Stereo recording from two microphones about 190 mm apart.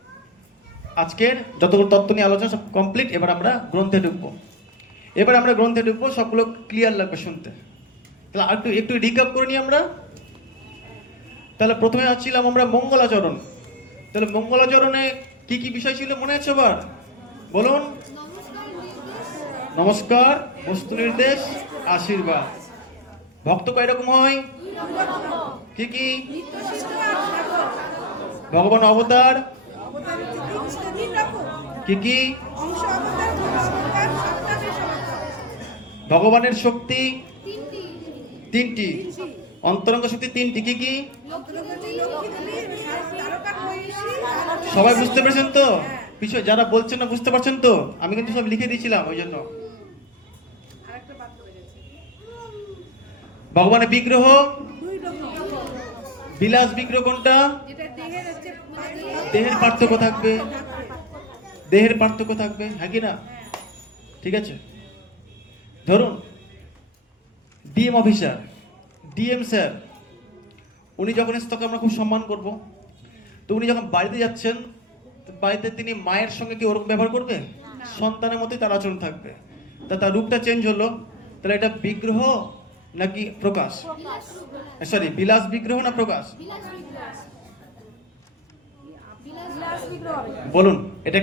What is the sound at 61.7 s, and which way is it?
A man's voice, 45° left (ahead or behind).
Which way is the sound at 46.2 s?
45° left (ahead or behind).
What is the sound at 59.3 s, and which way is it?
A man's voice, 45° left (ahead or behind).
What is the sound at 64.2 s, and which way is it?
A man's voice, 45° left (ahead or behind).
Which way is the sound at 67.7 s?
50° left (ahead or behind).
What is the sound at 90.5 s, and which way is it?
A man's voice, 45° left (ahead or behind).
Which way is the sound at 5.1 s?
45° left (ahead or behind).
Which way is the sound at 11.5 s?
45° left (ahead or behind).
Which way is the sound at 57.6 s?
45° right (ahead or behind).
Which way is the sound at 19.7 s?
45° left (ahead or behind).